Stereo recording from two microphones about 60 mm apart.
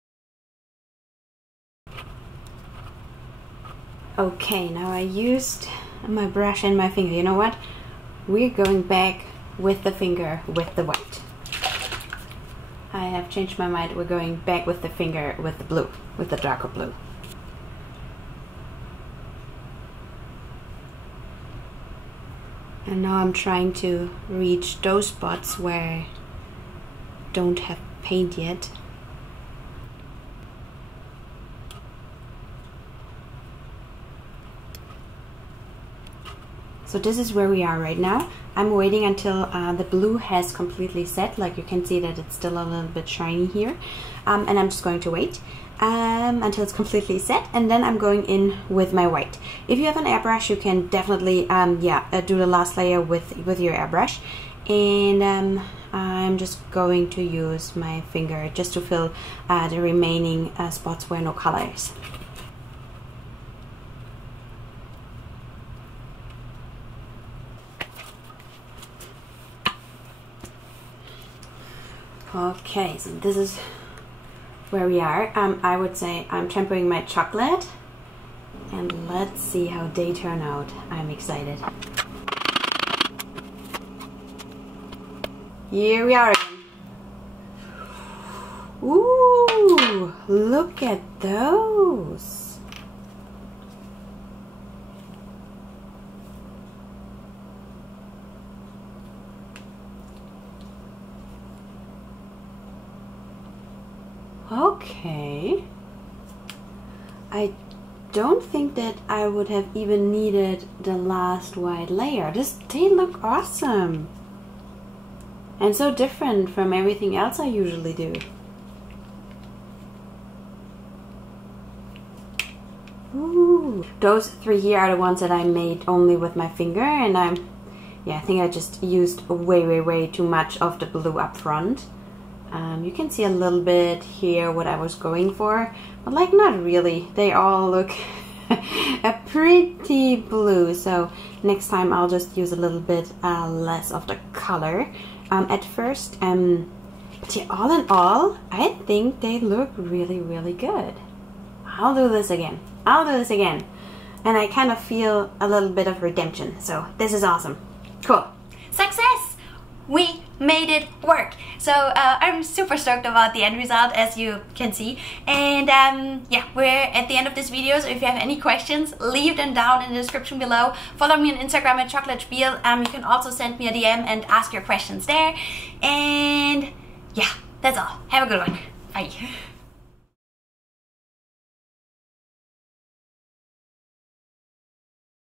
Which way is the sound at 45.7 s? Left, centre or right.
Right.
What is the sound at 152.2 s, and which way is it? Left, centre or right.
A woman's voice, right.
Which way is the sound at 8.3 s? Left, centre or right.
Right.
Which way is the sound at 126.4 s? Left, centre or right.
Right.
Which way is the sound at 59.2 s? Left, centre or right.
Right.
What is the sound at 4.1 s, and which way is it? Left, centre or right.
Speech, right.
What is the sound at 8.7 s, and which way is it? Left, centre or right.
Speech, right.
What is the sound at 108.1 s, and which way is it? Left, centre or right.
A woman's voice, right.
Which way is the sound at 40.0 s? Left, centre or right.
Right.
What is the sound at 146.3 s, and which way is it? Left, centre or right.
Speech, right.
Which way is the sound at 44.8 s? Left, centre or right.
Right.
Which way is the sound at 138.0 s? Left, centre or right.
Centre.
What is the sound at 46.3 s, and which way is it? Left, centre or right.
Speech, right.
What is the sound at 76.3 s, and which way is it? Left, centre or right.
Speech, centre.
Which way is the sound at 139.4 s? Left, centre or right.
Right.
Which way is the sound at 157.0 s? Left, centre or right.
Right.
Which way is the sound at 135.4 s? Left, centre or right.
Right.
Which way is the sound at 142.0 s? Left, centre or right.
Right.